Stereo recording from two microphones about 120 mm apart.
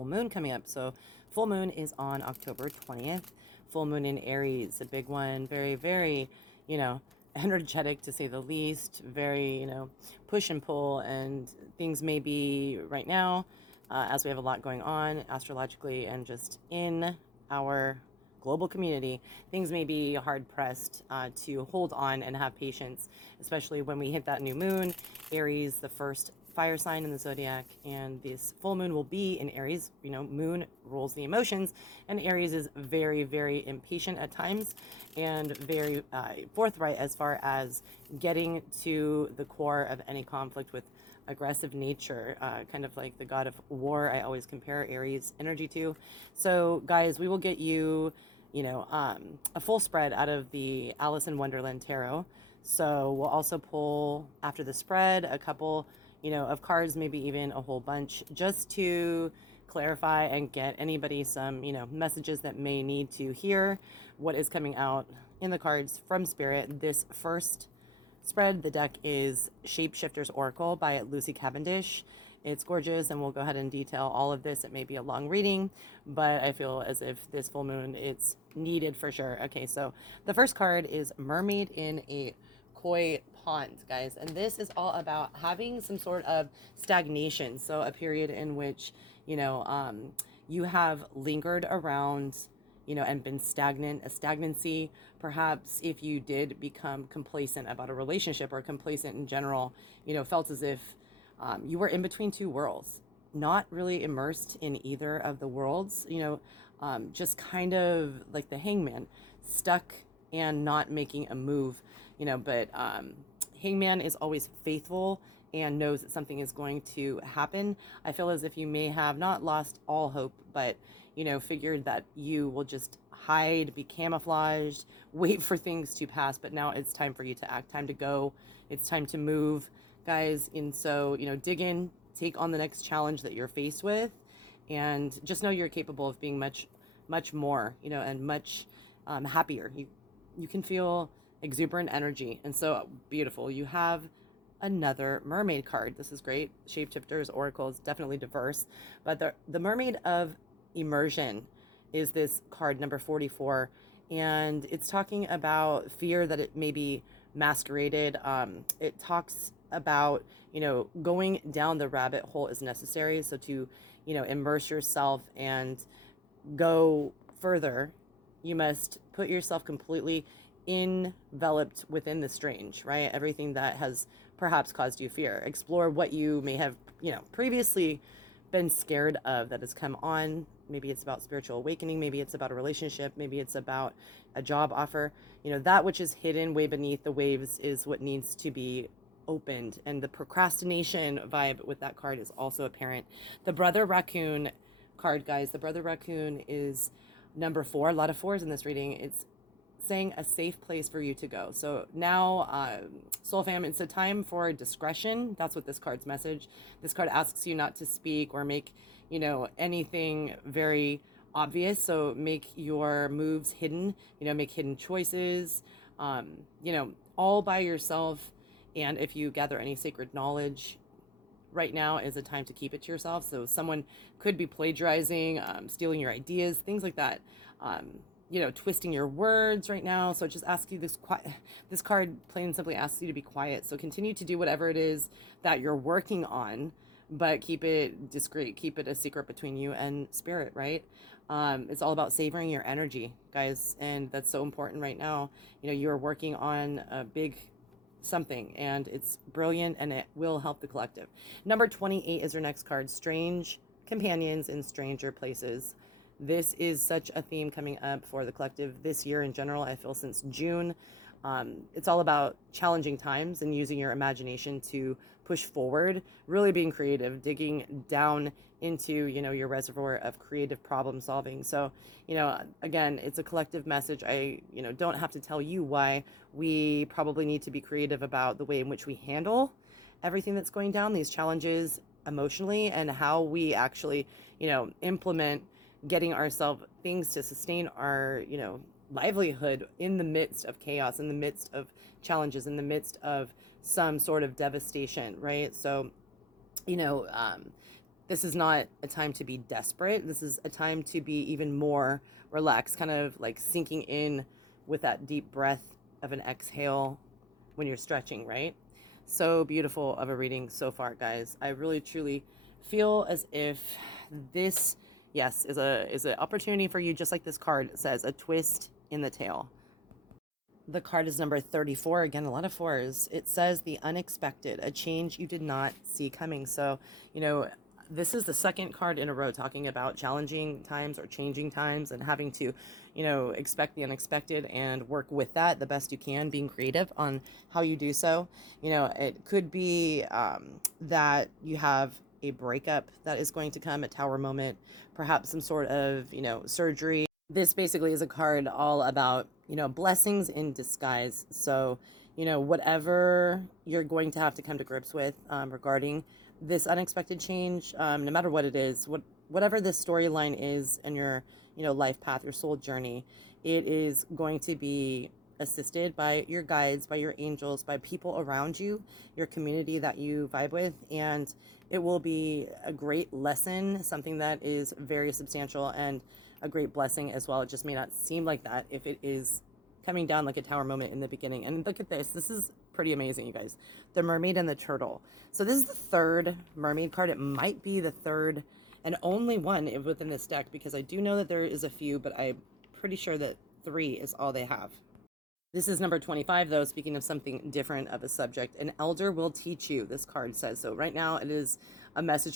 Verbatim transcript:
full moon coming up. So full moon is on October twentieth. Full moon in Aries, a big one, very, very, you know, energetic to say the least, very, you know, push and pull, and things may be right now, uh, as we have a lot going on astrologically and just in our global community, things may be hard pressed uh, to hold on and have patience, especially when we hit that new moon. Aries, the first fire sign in the zodiac, and this full moon will be in Aries. You know, moon rules the emotions, and Aries is very, very impatient at times and very uh, forthright as far as getting to the core of any conflict with aggressive nature, uh, kind of like the god of war. I always compare Aries energy to. So guys, we will get you, you know, um, a full spread out of the Alice in Wonderland Tarot. So we'll also pull after the spread a couple, you know, of cards, maybe even a whole bunch, just to clarify and get anybody some, you know, messages that may need to hear what is coming out in the cards from Spirit. This first spread, the deck is Shapeshifter's Oracle by Lucy Cavendish. It's gorgeous, and we'll go ahead and detail all of this. It may be a long reading, but I feel as if this full moon, it's needed for sure. Okay, so the first card is Mermaid in a Koi Pond, guys, and this is all about having some sort of stagnation. So a period in which, you know, um, you have lingered around, you know, and been stagnant, a stagnancy. Perhaps if you did become complacent about a relationship or complacent in general, you know, felt as if um, you were in between two worlds, not really immersed in either of the worlds, you know, um, just kind of like the Hangman, stuck and not making a move, you know, but um, Hangman is always faithful and knows that something is going to happen. I feel as if you may have not lost all hope, but, you know, figured that you will just hide, be camouflaged, wait for things to pass. But now it's time for you to act, time to go. It's time to move, guys. And so, you know, dig in, take on the next challenge that you're faced with, and just know you're capable of being much, much more, you know, and much um, happier. You, you can feel exuberant energy, and so beautiful. You have another mermaid card. This is great. Shapeshifter's Oracle is definitely diverse, but the the Mermaid of Immersion is this card number forty-four, and it's talking about fear that it may be masqueraded. Um, it talks about, you know, going down the rabbit hole is necessary. So to, you know, immerse yourself and go further, you must put yourself completely enveloped within the strange, right? Everything that has perhaps caused you fear. Explore what you may have, you know, previously been scared of that has come on. Maybe it's about spiritual awakening. Maybe it's about a relationship. Maybe it's about a job offer. You know, that which is hidden way beneath the waves is what needs to be opened. And the procrastination vibe with that card is also apparent. The Brother Raccoon card, guys, the Brother Raccoon is number four. A lot of fours in this reading. It's saying a safe place for you to go. So now, uh, Soul Fam, it's a time for discretion. That's what this card's message. This card asks you not to speak or make, you know, anything very obvious. So make your moves hidden, you know, make hidden choices, um, you know, all by yourself. And if you gather any sacred knowledge, right now is a time to keep it to yourself. So someone could be plagiarizing, um, stealing your ideas, things like that. Um, you know, twisting your words right now. So it just asks you this quiet, this card plain and simply asks you to be quiet. So continue to do whatever it is that you're working on, but keep it discreet, keep it a secret between you and spirit, right? Um, it's all about savoring your energy, guys. And that's so important right now. You know, you're working on a big something and it's brilliant and it will help the collective. Number twenty-eight is your next card, strange companions in stranger places. This is such a theme coming up for the collective this year in general. I feel since June, um, it's all about challenging times and using your imagination to push forward, really being creative, digging down into, you know, your reservoir of creative problem solving. So, you know, again, it's a collective message. I, you know, don't have to tell you why we probably need to be creative about the way in which we handle everything that's going down, these challenges emotionally, and how we actually, you know, implement getting ourselves things to sustain our, you know, livelihood in the midst of chaos, in the midst of challenges, in the midst of some sort of devastation, right? So, you know, um, this is not a time to be desperate. This is a time to be even more relaxed, kind of like sinking in with that deep breath of an exhale when you're stretching, right? So beautiful of a reading so far, guys. I really, truly feel as if this, yes, is a is an opportunity for you, just like this card says, a twist in the tail. The card is number thirty-four. Again, a lot of fours. It says the unexpected, a change you did not see coming. So, you know, this is the second card in a row talking about challenging times or changing times and having to, you know, expect the unexpected and work with that the best you can, being creative on how you do so. You know, it could be um, that you have a breakup that is going to come, a tower moment, perhaps some sort of, you know, surgery. This basically is a card all about, you know, blessings in disguise. So, you know, whatever you're going to have to come to grips with um, regarding this unexpected change, um, no matter what it is, what whatever the storyline is in your, you know, life path, your soul journey, it is going to be assisted by your guides, by your angels, by people around you, your community that you vibe with, and it will be a great lesson, something that is very substantial and a great blessing as well. It just may not seem like that if it is coming down like a tower moment in the beginning. And look at this. This is pretty amazing, you guys. The mermaid and the turtle. So this is the third mermaid card. It might be the third and only one within this deck, because I do know that there is a few, but I'm pretty sure that three is all they have. This is number twenty-five, though, speaking of something different of a subject. An elder will teach you, this card says. So right now it is a message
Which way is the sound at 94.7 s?
45° right (ahead or behind).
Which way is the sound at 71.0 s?
35° right (ahead or behind).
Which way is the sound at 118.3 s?
35° right (ahead or behind).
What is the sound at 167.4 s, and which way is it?
Speech, 40° right (ahead or behind).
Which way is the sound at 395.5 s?
35° right (ahead or behind).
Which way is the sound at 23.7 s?
35° right (ahead or behind).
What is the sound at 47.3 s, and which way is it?
A woman's voice, 35° right (ahead or behind).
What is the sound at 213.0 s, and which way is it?
Speech, 40° right (ahead or behind).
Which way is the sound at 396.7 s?
30° right (ahead or behind).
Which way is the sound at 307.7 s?
35° right (ahead or behind).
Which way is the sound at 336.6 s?
45° right (ahead or behind).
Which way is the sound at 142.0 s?
40° right (ahead or behind).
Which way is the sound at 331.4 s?
30° right (ahead or behind).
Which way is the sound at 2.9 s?
30° right (ahead or behind).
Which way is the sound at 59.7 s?
35° right (ahead or behind).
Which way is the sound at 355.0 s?
35° right (ahead or behind).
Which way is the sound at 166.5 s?
30° right (ahead or behind).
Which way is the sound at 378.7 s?
40° right (ahead or behind).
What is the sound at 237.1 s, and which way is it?
Speech, 40° right (ahead or behind).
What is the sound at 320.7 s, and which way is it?
Speech, 55° right (ahead or behind).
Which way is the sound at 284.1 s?
25° right (ahead or behind).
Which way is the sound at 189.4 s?
35° right (ahead or behind).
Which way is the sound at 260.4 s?
30° right (ahead or behind).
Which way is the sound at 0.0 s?
30° right (ahead or behind).